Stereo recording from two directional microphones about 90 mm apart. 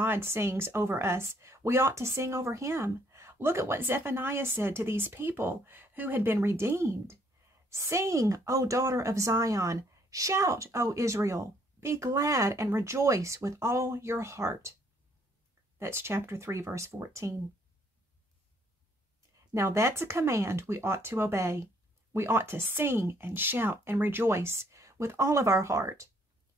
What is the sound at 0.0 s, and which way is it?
Speech, 25° right (ahead or behind).